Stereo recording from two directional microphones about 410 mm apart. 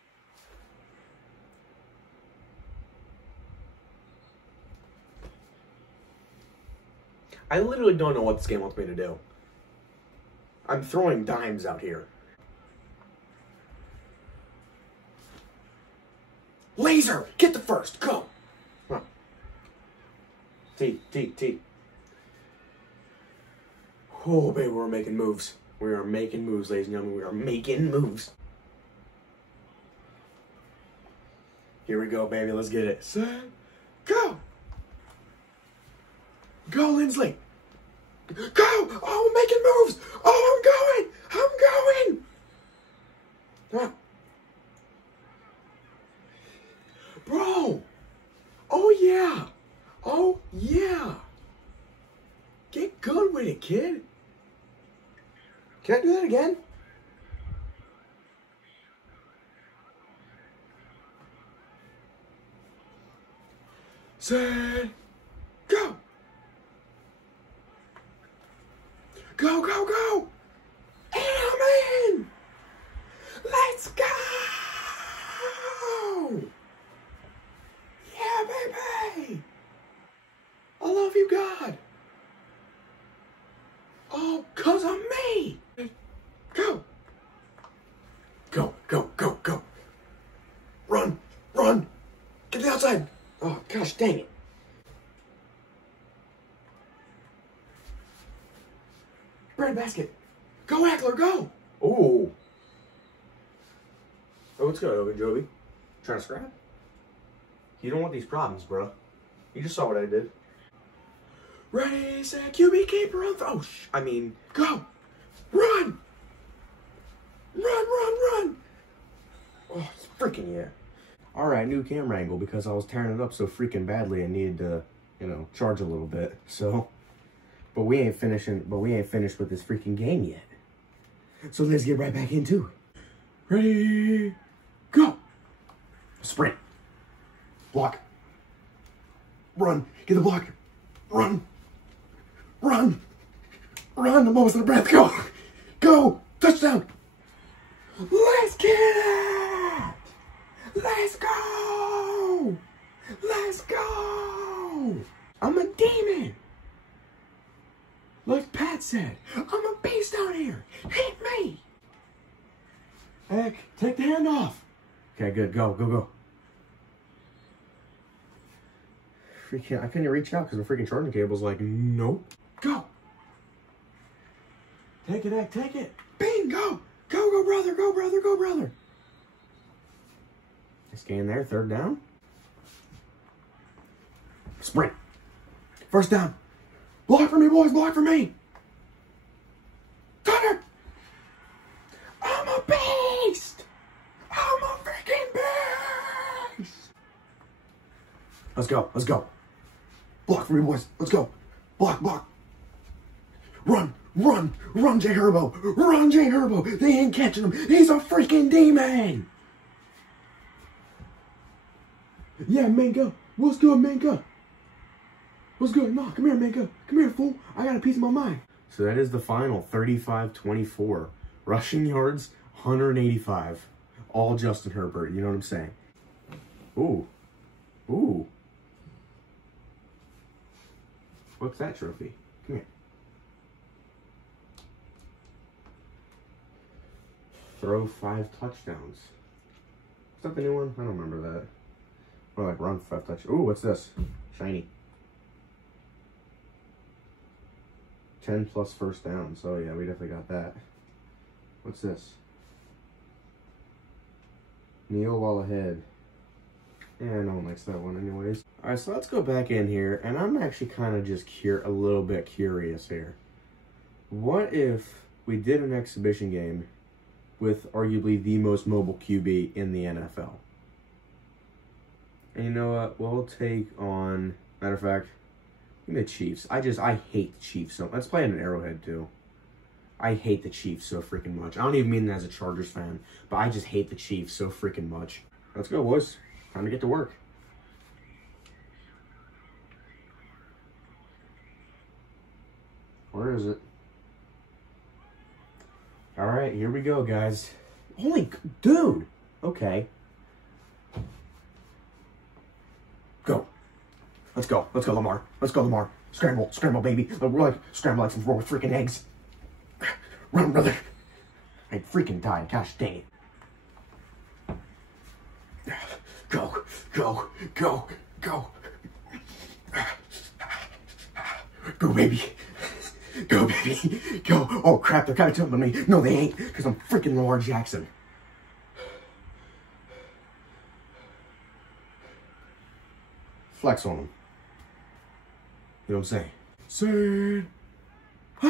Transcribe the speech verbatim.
I literally don't know what this game wants me to do. I'm throwing dimes out here. Laser! Get the first! Go! Come on. T, T, T. Oh, baby, we're making moves. We are making moves, ladies and gentlemen. We are making moves. Here we go, baby. Let's get it. Set, go! Go, Lindsley! Go! Oh, I'm making moves! Oh, I'm going! I'm going! Come on. Bro! Oh, yeah! Oh, yeah! Get good with it, kid! Can I do that again? Set, go! Go, go, go! And I'm in! Let's go! Yeah, baby! I love you, God! Oh, cause of me! Go! Go, go, go, go! Run! Run! Get to the outside! Oh, gosh, dang it. Bread basket. Go, Eckler, go! Ooh. Oh, what's good, Ogunjobi? Trying to scrap? You don't want these problems, bro. You just saw what I did. Ready, set, Q B keeper on throw. Oh, sh I mean, go! Run! Run, run, run! Oh, it's freaking yeah. Alright, new camera angle because I was tearing it up so freaking badly I needed to, you know, charge a little bit. So, but we ain't finishing, but we ain't finished with this freaking game yet. So let's get right back into it. Ready, go! Sprint. Block. Run. Get the block. Run. Run. Run. I'm almost out of breath. Go. Go. Touchdown. Let's get it. Let's go. Let's go. I'm a demon. Like Pat said, I'm a beast out here. Hit me. Heck, take the hand off. Okay, good. Go, go, go. Freaking, I couldn't reach out because the freaking charging cable's like, nope. Go. Take it, Eck, take it. Bing, go. Go, go, brother, go, brother, go, brother. Scan there, third down. Sprint. First down. Block for me, boys, block for me. Got it. I'm a beast. I'm a freaking beast. Let's go, let's go. Block for me, boys. Let's go. Block, block. Run, run, run, Jay Herbo. Run, Jay Herbo. They ain't catching him. He's a freaking D-man. Yeah, Minka. What's good, Minka? What's good? No, come here, Minka. Come here, fool. I got a piece of my mind. So that is the final, thirty-five twenty-four. Rushing yards, one hundred eighty-five. All Justin Herbert, you know what I'm saying? Ooh. Ooh. What's that trophy? Come here. Throw five touchdowns. Is that the new one? I don't remember that. Or like run five touchdowns. Ooh, what's this? Shiny. ten plus first downs. Oh yeah, we definitely got that. What's this? Kneel while ahead. Yeah, no one likes that one anyways. Alright, so let's go back in here, and I'm actually kind of just cur a little bit curious here. What if we did an exhibition game with arguably the most mobile Q B in the N F L? And you know what? We'll take on, matter of fact, give me the Chiefs. I just, I hate the Chiefs so much. Let's play in an Arrowhead too. I hate the Chiefs so freaking much. I don't even mean that as a Chargers fan, but I just hate the Chiefs so freaking much. Let's go, boys. Time to get to work. Where is it? All right, here we go, guys. Holy, dude. Okay. Go. Let's go. Let's go, Lamar. Let's go, Lamar. Scramble. Scramble, baby. We're like, scramble like some raw freaking eggs. Run, brother. I freaking died. Gosh dang it. Go. Go. Go. Go. Go, baby. Go, baby. Go. Oh, crap. They're kind of jumping me. No, they ain't. Because I'm freaking Lamar Jackson. Flex on them. You know what I'm saying? Say.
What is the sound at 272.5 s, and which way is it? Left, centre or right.
Speech, centre.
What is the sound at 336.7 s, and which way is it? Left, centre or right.
Speech, centre.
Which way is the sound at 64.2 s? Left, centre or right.
Centre.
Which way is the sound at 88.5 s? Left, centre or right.
Centre.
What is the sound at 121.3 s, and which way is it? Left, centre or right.
Speech, centre.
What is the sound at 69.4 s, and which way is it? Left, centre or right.
Speech, centre.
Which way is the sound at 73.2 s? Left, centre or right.
Centre.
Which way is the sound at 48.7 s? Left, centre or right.
Centre.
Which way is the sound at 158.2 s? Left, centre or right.
Centre.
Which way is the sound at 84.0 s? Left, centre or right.
Centre.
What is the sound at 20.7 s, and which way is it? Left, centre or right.
Speech, centre.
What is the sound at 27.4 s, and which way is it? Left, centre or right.
Speech, centre.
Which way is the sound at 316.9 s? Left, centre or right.
Centre.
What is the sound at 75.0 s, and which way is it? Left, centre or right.
Wheeze, centre.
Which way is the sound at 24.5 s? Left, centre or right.
Centre.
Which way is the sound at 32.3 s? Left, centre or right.
Centre.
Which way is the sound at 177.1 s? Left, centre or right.
Centre.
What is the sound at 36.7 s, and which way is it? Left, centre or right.
Speech, centre.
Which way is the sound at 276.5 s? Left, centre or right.
Centre.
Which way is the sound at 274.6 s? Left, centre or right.
Centre.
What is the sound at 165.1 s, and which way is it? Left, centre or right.
Speech, centre.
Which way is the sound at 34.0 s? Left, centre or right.
Centre.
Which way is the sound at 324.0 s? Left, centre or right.
Centre.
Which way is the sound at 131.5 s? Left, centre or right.
Centre.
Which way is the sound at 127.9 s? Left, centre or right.
Centre.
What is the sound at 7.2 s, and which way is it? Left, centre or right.
Speech, centre.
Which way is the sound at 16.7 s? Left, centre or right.
Centre.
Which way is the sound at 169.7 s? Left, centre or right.
Centre.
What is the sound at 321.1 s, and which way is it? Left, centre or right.
Pant, centre.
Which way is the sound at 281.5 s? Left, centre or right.
Centre.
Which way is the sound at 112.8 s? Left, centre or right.
Centre.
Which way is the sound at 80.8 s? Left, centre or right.
Centre.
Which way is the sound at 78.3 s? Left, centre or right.
Centre.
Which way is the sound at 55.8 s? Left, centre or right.
Centre.